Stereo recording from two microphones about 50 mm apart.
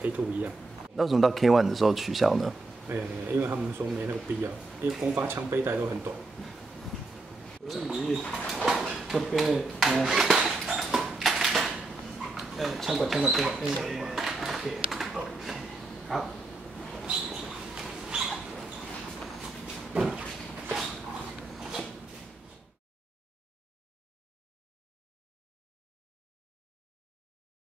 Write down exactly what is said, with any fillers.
A 二 一样。那为什么到 K 一 的时候取消呢？哎、欸，因为他们说没那个必要，因为公发枪背带都很短。所以这边嗯，哎，枪管枪管枪管，哎 ，OK， 好。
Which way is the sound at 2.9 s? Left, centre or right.
Right.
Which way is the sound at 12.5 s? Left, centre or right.
Centre.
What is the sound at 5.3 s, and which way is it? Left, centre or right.
Speech, right.